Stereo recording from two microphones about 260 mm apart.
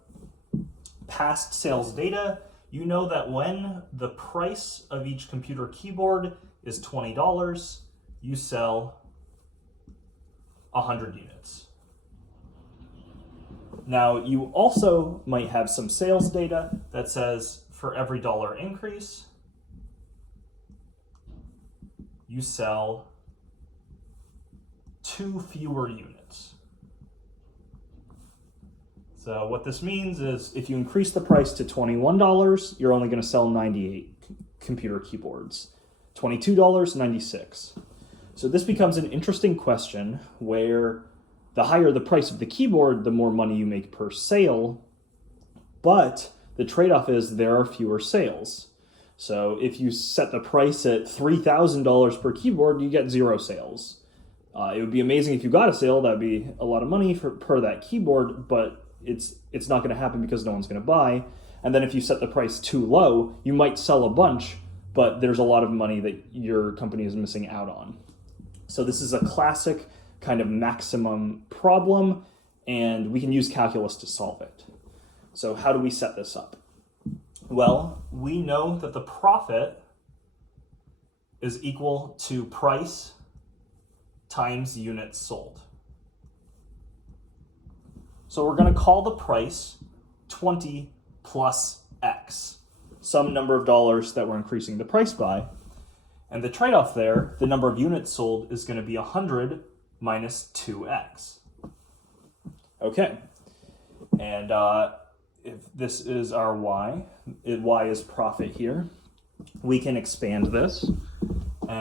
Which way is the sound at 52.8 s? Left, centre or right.
Centre.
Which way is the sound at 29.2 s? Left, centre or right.
Centre.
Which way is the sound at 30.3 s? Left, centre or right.
Right.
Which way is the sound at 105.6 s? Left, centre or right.
Right.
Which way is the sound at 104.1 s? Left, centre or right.
Right.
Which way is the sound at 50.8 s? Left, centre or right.
Right.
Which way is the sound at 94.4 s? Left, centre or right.
Centre.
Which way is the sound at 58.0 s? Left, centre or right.
Right.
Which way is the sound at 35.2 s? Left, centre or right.
Right.